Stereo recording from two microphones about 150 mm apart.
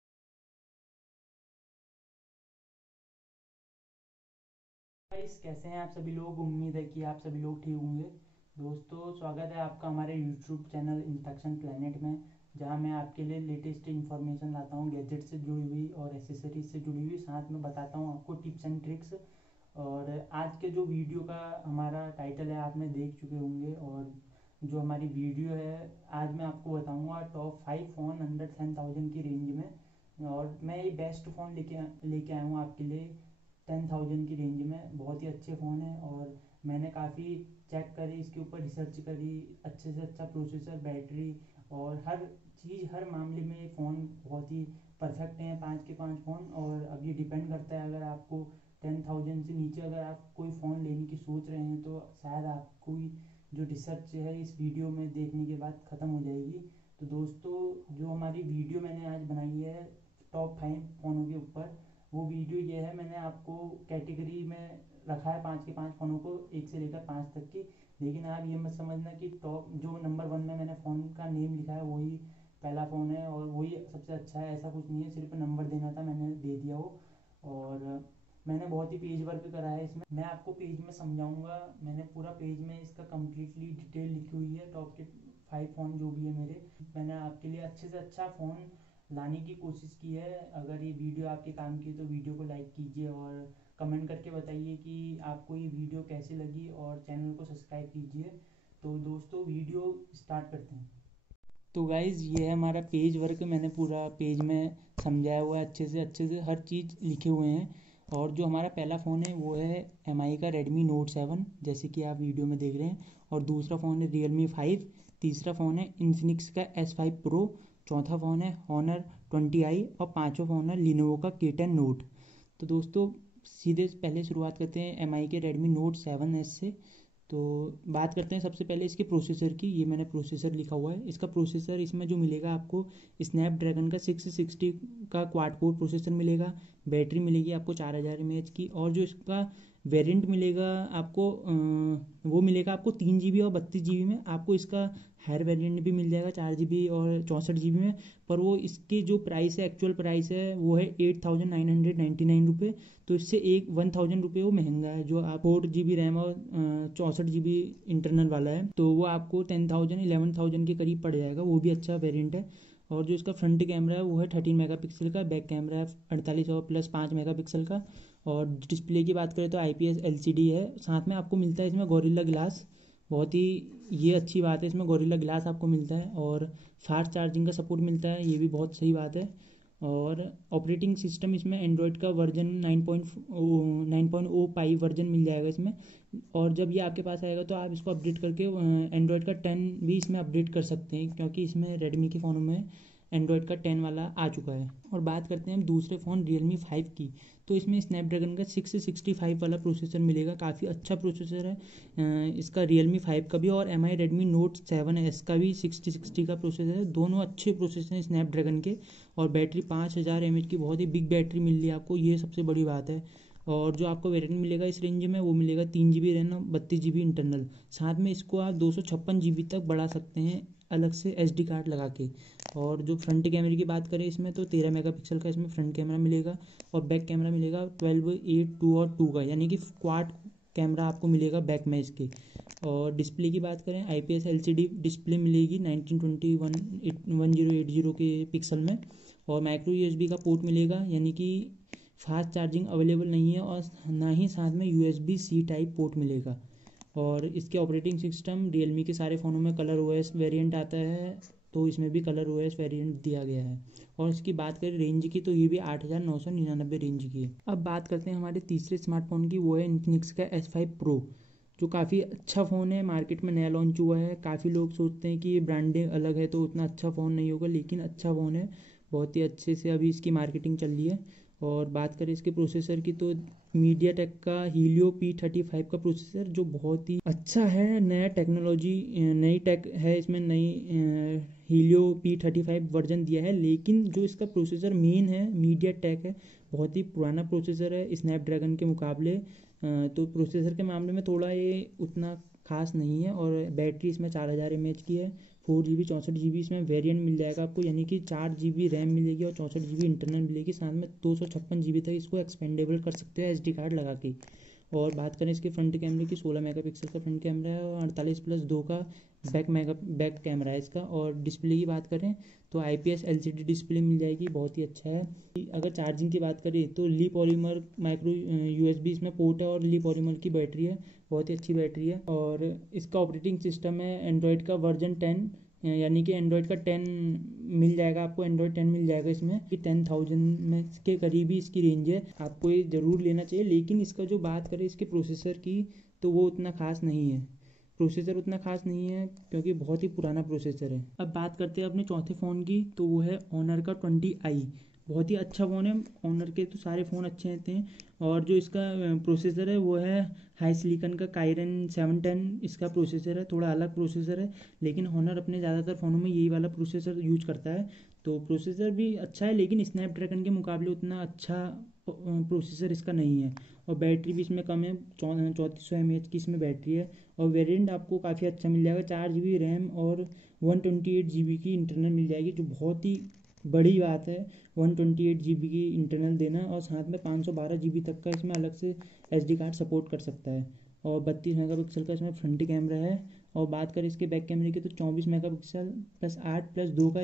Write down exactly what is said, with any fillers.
Guys कैसे हैं आप सभी लोग। उम्मीद है कि आप सभी लोग ठीक होंगे। दोस्तों स्वागत है आपका हमारे यूट्यूब चैनल इंस्ट्रक्शन प्लेनेट में, जहां मैं आपके लिए लेटेस्ट इन्फॉर्मेशन लाता हूं गैजेट से जुड़ी हुई और एसेसरीज से जुड़ी हुई, साथ में बताता हूं आपको टिप्स एंड ट्रिक्स। और आज के जो वीडियो का हमारा टाइटल है आपने देख चुके होंगे, और जो हमारी वीडियो है आज मैं आपको बताऊँगा top five phone under ten thousand की रेंज में। और मैं ये बेस्ट फ़ोन लेके लेके आया हूँ आपके लिए टेन थाउजेंड की रेंज में। बहुत ही अच्छे फ़ोन है और मैंने काफ़ी चेक करी, इसके ऊपर रिसर्च करी, अच्छे से अच्छा प्रोसेसर, बैटरी और हर चीज़, हर मामले में ये फ़ोन बहुत ही परफेक्ट हैं, पाँच के पाँच फ़ोन। और अब ये डिपेंड करता है, अगर आपको टेन थाउजेंड से नीचे अगर आप कोई फ़ोन लेने की सोच रहे हैं तो शायद आपको जो रिसर्च है इस वीडियो में देखने के बाद ख़त्म हो जाएगी। तो दोस्तों जो हमारी वीडियो मैंने आज बनाई है टॉप फाइव फ़ोनों के ऊपर, वो वीडियो ये है, मैंने आपको कैटेगरी में रखा है पाँच के पाँच फ़ोनों को, एक से लेकर पाँच तक की। लेकिन आप ये मत समझना कि टॉप जो नंबर वन में मैंने फ़ोन का नेम लिखा है वही पहला फ़ोन है और वही सबसे अच्छा है, ऐसा कुछ नहीं है। सिर्फ नंबर देना था, मैंने दे दिया वो। और मैंने बहुत ही पेज वर्क करा है इसमें, मैं आपको पेज में समझाऊंगा। मैंने पूरा पेज में इसका कम्प्लीटली डिटेल लिखी हुई है, टॉप के फाइव फ़ोन जो भी है मेरे। मैंने आपके लिए अच्छे से अच्छा फ़ोन लाने की कोशिश की है। अगर ये वीडियो आपके काम की तो वीडियो को लाइक कीजिए और कमेंट करके बताइए कि आपको ये वीडियो कैसी लगी, और चैनल को सब्सक्राइब कीजिए। तो दोस्तों वीडियो स्टार्ट करते हैं। तो गाइज़ ये है हमारा पेज वर्क, मैंने पूरा पेज में समझाया हुआ है, अच्छे से अच्छे से हर चीज़ लिखे हुए हैं। और जो हमारा पहला फ़ोन है वो है एम आई का रेडमी नोट सेवन, जैसे कि आप वीडियो में देख रहे हैं। और दूसरा फ़ोन है रियलमी फाइव, तीसरा फ़ोन है इन्फिनिक्स का एस फाइव प्रो, चौथा फ़ोन है हॉनर ट्वेंटी आई और पाँचवा फ़ोन है लिनोवो का के टेन नोट। तो दोस्तों सीधे पहले शुरुआत करते हैं एम आई के रेडमी नोट सेवन एस से। तो बात करते हैं सबसे पहले इसके प्रोसेसर की। ये मैंने प्रोसेसर लिखा हुआ है। इसका प्रोसेसर इसमें जो मिलेगा आपको स्नैपड्रैगन का सिक्स सिक्सटी का क्वाड कोर प्रोसेसर मिलेगा। बैटरी मिलेगी आपको चार हज़ार एम ए एच की, और जो इसका वेरिएंट मिलेगा आपको वो मिलेगा आपको तीन जी बी और बत्तीस जी बी में। आपको इसका हायर वेरिएंट भी मिल जाएगा चार जी बी और चौंसठ जी बी में, पर वो इसकी जो प्राइस है, एक्चुअल प्राइस है वो है eight thousand nine hundred ninety nine रुपये। तो इससे एक वन थाउजेंड रुपये वो महंगा है। जो आप फोर जी बी रैम और चौंसठ जी बी इंटरनल वाला है तो वो आपको टेन थाउजेंड इलेवन थाउजेंड के करीब पड़ जाएगा, वो भी अच्छा वेरिएंट है। और जो इसका फ्रंट कैमरा है वो है थर्टीन मेगापिक्सल का, बैक कैमरा है अड़तालीस और प्लस पाँच मेगापिक्सल का। और डिस्प्ले की बात करें तो आईपीएस एलसीडी है। साथ में आपको मिलता है इसमें गोरिल्ला ग्लास, बहुत ही ये अच्छी बात है, इसमें गोरिल्ला ग्लास आपको मिलता है। और फास्ट चार्जिंग का सपोर्ट मिलता है, ये भी बहुत सही बात है। और ऑपरेटिंग सिस्टम इसमें एंड्रॉयड का version nine point nine point ओ पाई वर्जन मिल जाएगा इसमें। और जब ये आपके पास आएगा तो आप इसको अपडेट करके एंड्रॉयड का टेन भी इसमें अपडेट कर सकते हैं, क्योंकि इसमें रेडमी के फ़ोनों में एंड्रॉयड का टेन वाला आ चुका है। और बात करते हैं हम दूसरे फ़ोन रियलमी फाइव की। तो इसमें स्नैपड्रैगन का सिक्स सिक्सटी फाइव वाला प्रोसेसर मिलेगा, काफ़ी अच्छा प्रोसेसर है इसका रियलमी फाइव का भी। और एम आई रेडमी नोट सेवन एस का भी सिक्सटी सिक्सटी का प्रोसेसर है। दोनों अच्छे प्रोसेसर हैं स्नैपड्रैगन के। और बैटरी पाँच हज़ार एम एच की बहुत ही बिग बैटरी मिल रही है आपको, ये सबसे बड़ी बात है। और जो आपको वेरिएंट मिलेगा इस रेंज में वो मिलेगा तीन जी बी रैम बत्तीस जी बी इंटरनल। साथ में इसको आप दो सौ छप्पन जी बी तक बढ़ा सकते हैं अलग से एस डी कार्ड लगा के। और जो फ्रंट कैमरे की बात करें इसमें तो तेरह मेगापिक्सल का इसमें फ्रंट कैमरा मिलेगा और बैक कैमरा मिलेगा ट्वेल्व एट टू और टू का, यानी कि क्वाड कैमरा आपको मिलेगा बैक में इसके। और डिस्प्ले की बात करें I P S L C D display मिलेगी nineteen twenty one one zero eight zero के पिक्सल में। और माइक्रो यू एस बी का पोर्ट मिलेगा, यानी कि फास्ट चार्जिंग अवेलेबल नहीं है और ना ही साथ में U S B C type port मिलेगा। और इसके ऑपरेटिंग सिस्टम रियलमी के सारे फ़ोनों में कलर ओ एस वेरिएंट आता है, तो इसमें भी कलर ओ एस वेरिएंट दिया गया है। और इसकी बात करें रेंज की तो ये भी आठ हज़ार नौ सौ निन्यानबे रेंज की है। अब बात करते हैं हमारे तीसरे स्मार्टफोन की, वो है इन्फिनिक्स का एस फाइव प्रो, जो काफ़ी अच्छा फ़ोन है, मार्केट में नया लॉन्च हुआ है। काफ़ी लोग सोचते हैं कि ये ब्रांडिंग अलग है तो उतना अच्छा फ़ोन नहीं होगा, लेकिन अच्छा फ़ोन है, बहुत ही अच्छे से अभी इसकी मार्केटिंग चल रही है। और बात करें इसके प्रोसेसर की तो मीडियाटेक का हीलियो पी थर्टी फाइव का प्रोसेसर, जो बहुत ही अच्छा है, नया टेक्नोलॉजी नई टेक है इसमें, नई Helio P thirty five version दिया है। लेकिन जो इसका प्रोसेसर मेन है मीडियाटेक है, बहुत ही पुराना प्रोसेसर है स्नैपड्रैगन के मुकाबले, तो प्रोसेसर के मामले में थोड़ा ये उतना खास नहीं है। और बैटरी इसमें चार हज़ार एम एच की है, फोर जी बी चौंसठ जी बी इसमें वेरिएंट मिल जाएगा आपको, यानी कि चार जी बी रैम मिलेगी और चौंसठ जी बी इंटरनल मिलेगी। साथ में दो सौ छप्पन जी बी तक इसको एक्सपेंडेबल कर सकते हो एस डी कार्ड लगा के। और बात करें इसके फ्रंट कैमरे की, सोलह मेगापिक्सल का फ्रंट कैमरा है और अड़तालीस प्लस दो का बैक मेगा बैक कैमरा है इसका। और डिस्प्ले की बात करें तो I P S L C D display मिल जाएगी, बहुत ही अच्छा है। अगर चार्जिंग की बात करें तो ली polymer micro U S B इसमें पोर्ट है और ली पॉलीमर की बैटरी है, बहुत ही अच्छी बैटरी है। और इसका ऑपरेटिंग सिस्टम है एंड्रॉयड का वर्जन टेन, यानी कि एंड्रॉयड का टेन मिल जाएगा आपको, एंड्रॉयड टेन मिल जाएगा इसमें कि टेन थाउजेंड में के करीब ही इसकी रेंज है, आपको ये ज़रूर लेना चाहिए। लेकिन इसका जो बात करें इसके प्रोसेसर की तो वो उतना खास नहीं है, प्रोसेसर उतना खास नहीं है क्योंकि बहुत ही पुराना प्रोसेसर है। अब बात करते हैं अपने चौथे फ़ोन की, तो वो है ऑनर का ट्वेंटी आई, बहुत ही अच्छा फ़ोन है। ऑनर के तो सारे फ़ोन अच्छे रहते हैं। और जो इसका प्रोसेसर है वो है हाई सिलिकन का काइरन सेवन टेन इसका प्रोसेसर है, थोड़ा अलग प्रोसेसर है, लेकिन ऑनर अपने ज़्यादातर फ़ोनों में यही वाला प्रोसेसर यूज करता है। तो प्रोसेसर भी अच्छा है, लेकिन स्नैपड्रैगन के मुकाबले उतना अच्छा प्रोसेसर इसका नहीं है। और बैटरी भी इसमें कम है, चौंतीस सौ एम एच की इसमें बैटरी है। और वेरिएंट आपको काफ़ी अच्छा मिल जाएगा, चार जी बी रैम और one twenty eight G B की इंटरनल मिल जाएगी, जो बहुत ही बड़ी बात है one twenty eight G B की इंटरनल देना। और साथ में पाँच सौ बारह जी बी तक का इसमें अलग से एस डी कार्ड सपोर्ट कर सकता है। और बत्तीस मेगापिक्सल का इसमें फ्रंट कैमरा है। और बात करें इसके बैक कैमरे की तो चौबीस मेगापिक्सल प्लस आठ प्लस दो का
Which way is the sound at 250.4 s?
50° right (ahead or behind).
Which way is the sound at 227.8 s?
45° right (ahead or behind).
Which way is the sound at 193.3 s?
50° right (ahead or behind).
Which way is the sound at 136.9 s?
50° right (ahead or behind).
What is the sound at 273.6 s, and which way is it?
Speech, 50° right (ahead or behind).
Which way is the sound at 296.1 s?
60° right (ahead or behind).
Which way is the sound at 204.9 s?
50° right (ahead or behind).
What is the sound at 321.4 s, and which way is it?
Speech, 45° right (ahead or behind).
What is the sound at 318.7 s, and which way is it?
Speech, 60° right (ahead or behind).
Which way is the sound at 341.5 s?
40° right (ahead or behind).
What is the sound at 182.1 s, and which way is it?
A man's voice, 55° right (ahead or behind).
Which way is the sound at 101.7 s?
55° right (ahead or behind).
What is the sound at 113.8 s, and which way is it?
A man's voice, 55° right (ahead or behind).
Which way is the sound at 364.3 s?
50° right (ahead or behind).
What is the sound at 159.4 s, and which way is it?
Speech, 55° right (ahead or behind).